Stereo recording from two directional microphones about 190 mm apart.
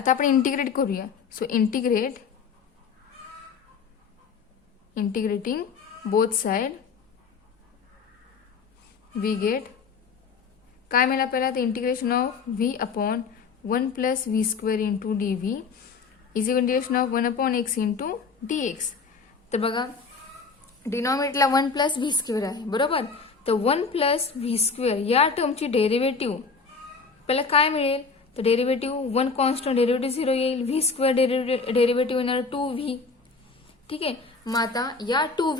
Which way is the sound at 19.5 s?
30° left (ahead or behind).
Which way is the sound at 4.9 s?
50° left (ahead or behind).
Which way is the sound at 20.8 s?
15° left (ahead or behind).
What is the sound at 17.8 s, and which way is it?
A woman's voice, 50° left (ahead or behind).